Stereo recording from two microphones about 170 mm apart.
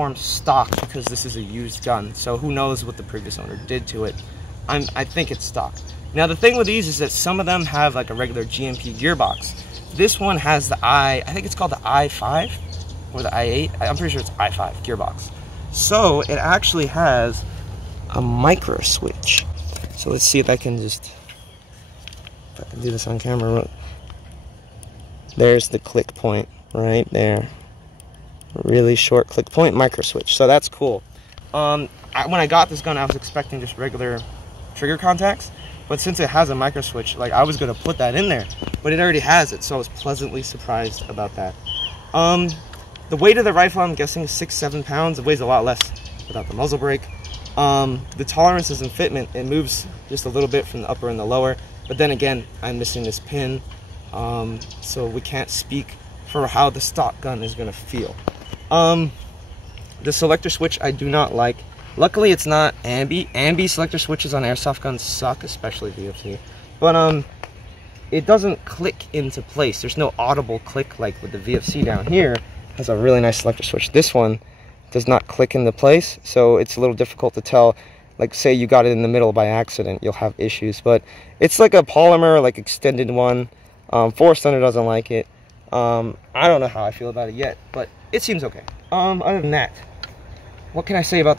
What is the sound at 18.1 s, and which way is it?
Speech, 25° right (ahead or behind).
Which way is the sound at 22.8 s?
20° left (ahead or behind).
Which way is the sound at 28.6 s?
25° left (ahead or behind).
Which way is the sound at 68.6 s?
5° right (ahead or behind).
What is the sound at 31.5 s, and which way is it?
Speech, 10° right (ahead or behind).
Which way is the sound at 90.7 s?
10° right (ahead or behind).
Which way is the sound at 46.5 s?
15° right (ahead or behind).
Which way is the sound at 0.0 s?
10° right (ahead or behind).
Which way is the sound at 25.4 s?
25° left (ahead or behind).